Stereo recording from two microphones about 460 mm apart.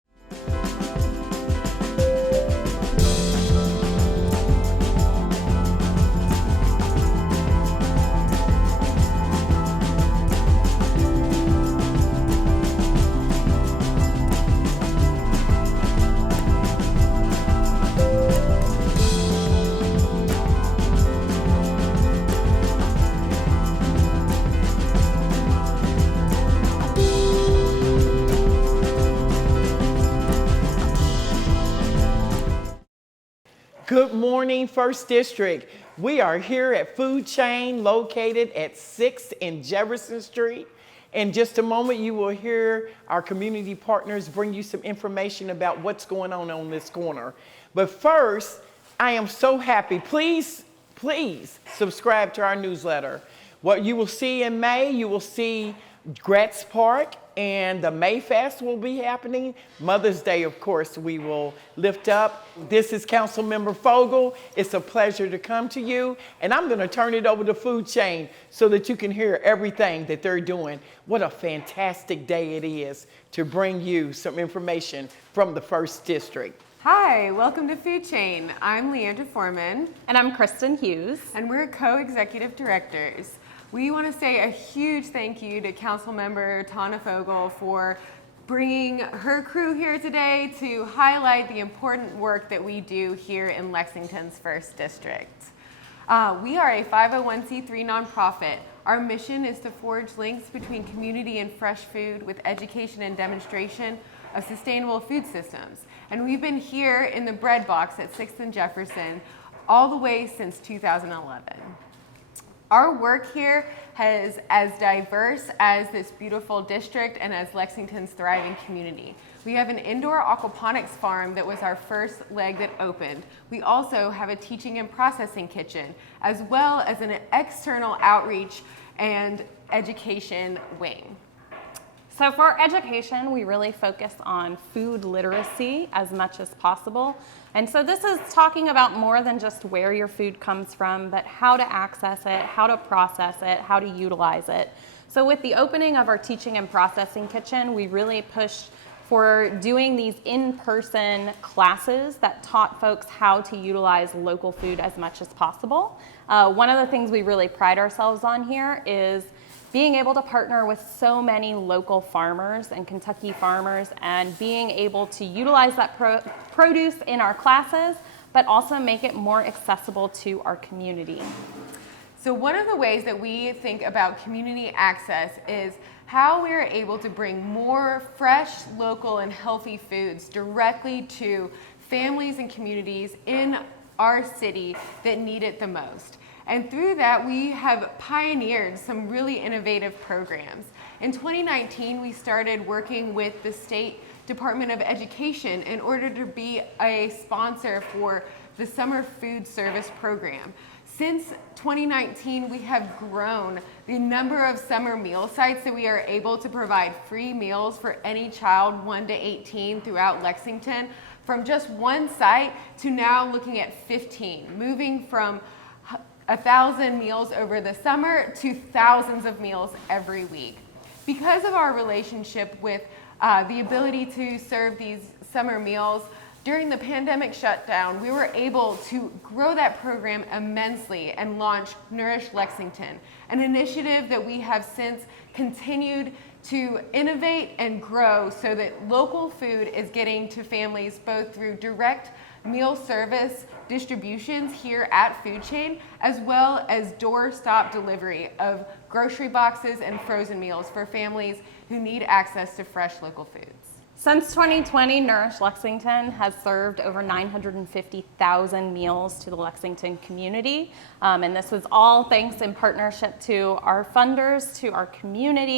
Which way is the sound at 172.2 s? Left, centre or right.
Left.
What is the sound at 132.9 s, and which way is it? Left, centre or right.
A woman's voice, right.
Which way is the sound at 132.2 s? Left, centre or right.
Right.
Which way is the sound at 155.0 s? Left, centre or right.
Right.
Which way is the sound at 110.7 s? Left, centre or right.
Left.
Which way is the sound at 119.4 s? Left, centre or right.
Left.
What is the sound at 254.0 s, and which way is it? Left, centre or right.
A woman's voice, right.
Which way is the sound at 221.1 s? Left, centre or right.
Left.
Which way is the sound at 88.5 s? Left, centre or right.
Left.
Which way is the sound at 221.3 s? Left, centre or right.
Left.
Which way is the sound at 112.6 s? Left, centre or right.
Left.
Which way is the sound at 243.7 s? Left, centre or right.
Left.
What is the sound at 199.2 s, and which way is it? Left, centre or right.
A woman's voice, left.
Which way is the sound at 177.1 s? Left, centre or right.
Left.